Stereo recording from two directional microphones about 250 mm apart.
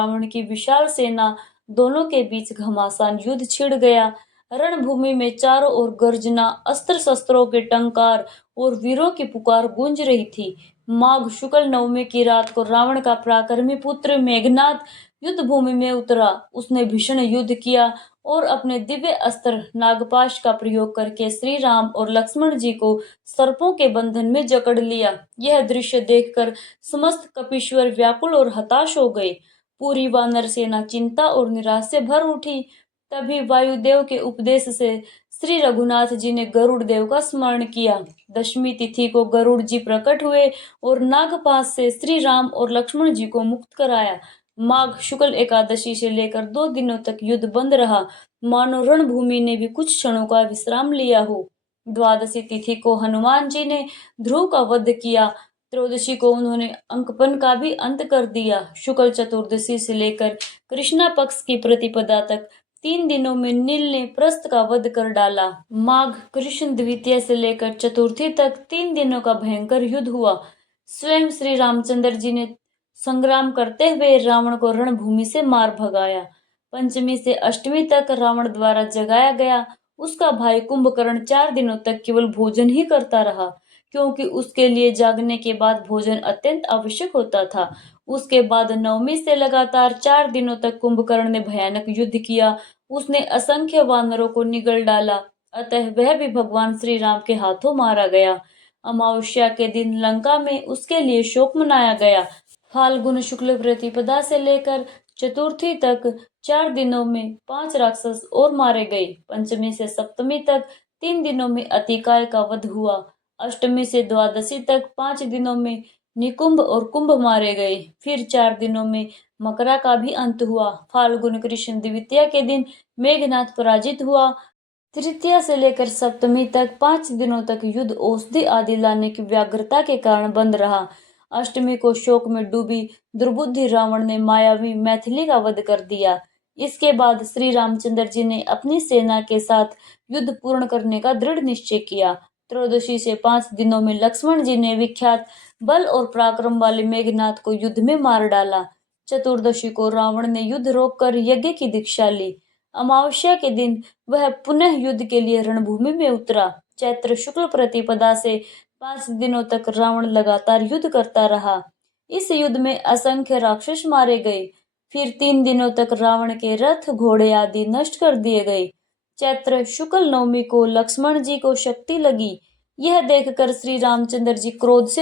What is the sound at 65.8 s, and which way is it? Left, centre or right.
Speech, left.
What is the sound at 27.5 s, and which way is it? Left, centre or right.
Speech, left.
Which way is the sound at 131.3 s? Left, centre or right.
Centre.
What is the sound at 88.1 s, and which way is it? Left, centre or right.
Speech, left.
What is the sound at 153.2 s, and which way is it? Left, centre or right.
A woman's voice, centre.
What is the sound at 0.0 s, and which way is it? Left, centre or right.
Speech, left.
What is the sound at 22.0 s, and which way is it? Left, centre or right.
Speech, centre.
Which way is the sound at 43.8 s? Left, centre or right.
Left.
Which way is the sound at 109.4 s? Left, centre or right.
Centre.